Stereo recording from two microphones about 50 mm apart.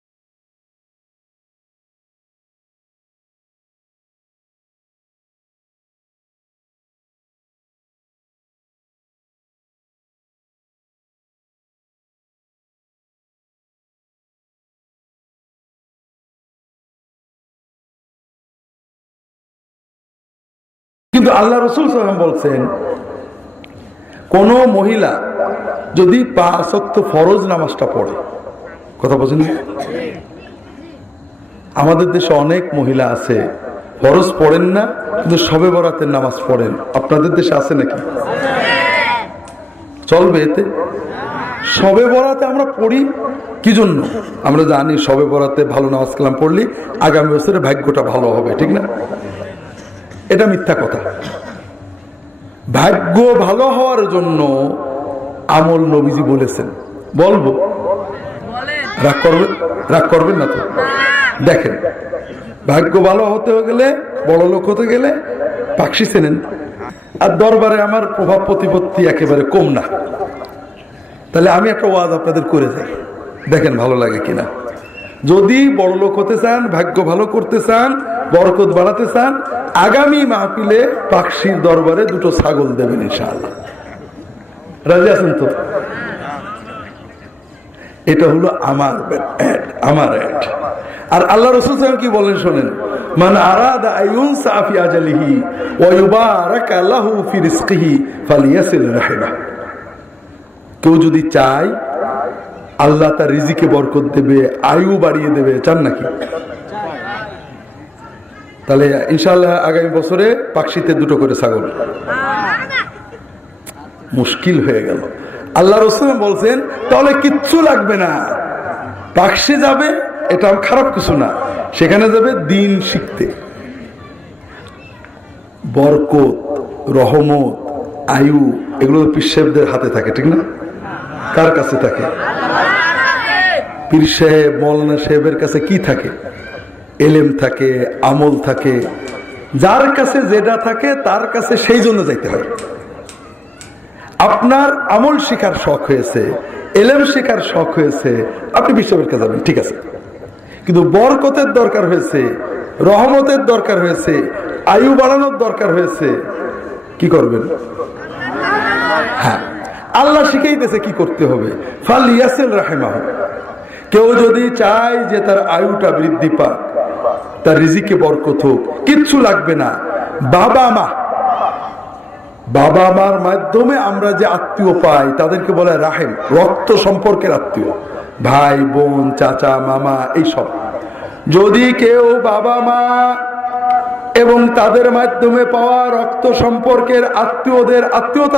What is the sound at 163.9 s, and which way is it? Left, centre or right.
A man's voice, right.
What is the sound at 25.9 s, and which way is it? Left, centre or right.
A man's voice, right.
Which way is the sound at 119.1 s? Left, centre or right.
Right.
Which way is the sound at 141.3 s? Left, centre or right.
Right.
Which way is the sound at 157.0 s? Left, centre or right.
Right.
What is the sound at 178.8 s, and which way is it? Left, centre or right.
A man's voice, right.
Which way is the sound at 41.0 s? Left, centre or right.
Left.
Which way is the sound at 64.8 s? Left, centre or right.
Right.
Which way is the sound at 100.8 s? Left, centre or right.
Right.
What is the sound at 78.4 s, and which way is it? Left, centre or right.
A man's voice, right.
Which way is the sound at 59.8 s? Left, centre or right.
Right.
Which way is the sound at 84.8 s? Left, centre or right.
Right.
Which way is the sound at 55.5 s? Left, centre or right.
Right.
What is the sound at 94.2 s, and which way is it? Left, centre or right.
A man's voice, right.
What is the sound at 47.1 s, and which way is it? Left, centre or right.
A man's voice, right.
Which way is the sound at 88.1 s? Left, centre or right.
Right.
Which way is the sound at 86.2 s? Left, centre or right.
Centre.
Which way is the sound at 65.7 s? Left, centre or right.
Right.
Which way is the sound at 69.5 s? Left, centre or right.
Right.